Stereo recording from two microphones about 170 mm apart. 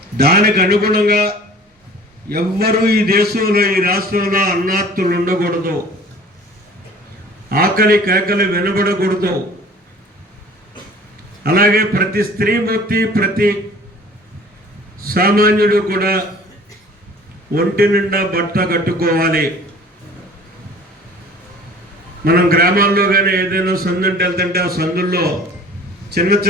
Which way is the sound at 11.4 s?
60° right (ahead or behind).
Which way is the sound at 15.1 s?
60° right (ahead or behind).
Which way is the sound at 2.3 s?
65° right (ahead or behind).